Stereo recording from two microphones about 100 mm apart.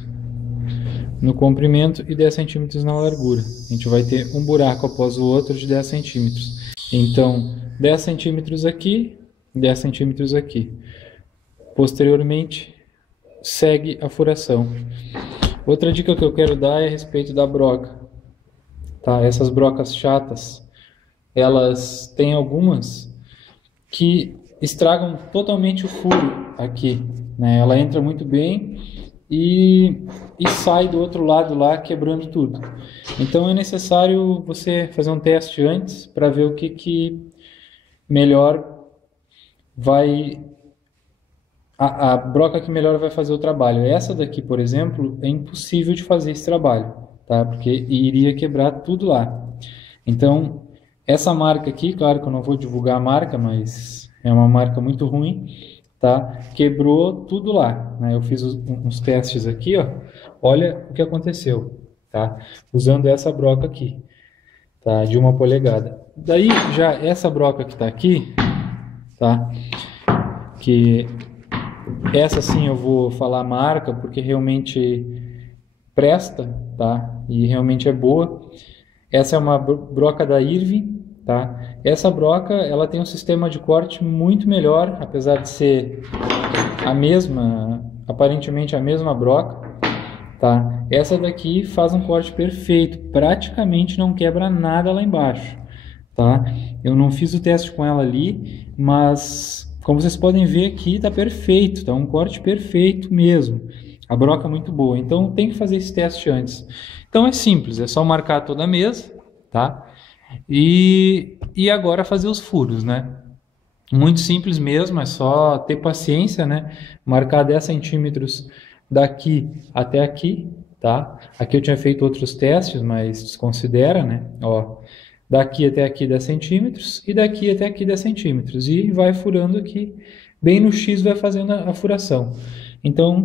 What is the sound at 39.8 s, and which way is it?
A man's voice, 55° left (ahead or behind).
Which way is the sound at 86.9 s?
50° left (ahead or behind).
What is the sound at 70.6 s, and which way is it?
A man's voice, 55° left (ahead or behind).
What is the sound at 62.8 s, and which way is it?
Speech, 40° left (ahead or behind).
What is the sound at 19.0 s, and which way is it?
Speech, 50° left (ahead or behind).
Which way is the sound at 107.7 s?
10° left (ahead or behind).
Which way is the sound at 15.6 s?
50° left (ahead or behind).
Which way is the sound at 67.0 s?
40° left (ahead or behind).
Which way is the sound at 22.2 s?
50° left (ahead or behind).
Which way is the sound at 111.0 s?
5° left (ahead or behind).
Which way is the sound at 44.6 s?
55° left (ahead or behind).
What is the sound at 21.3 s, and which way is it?
A man's voice, 50° left (ahead or behind).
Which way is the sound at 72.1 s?
50° left (ahead or behind).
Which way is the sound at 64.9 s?
40° left (ahead or behind).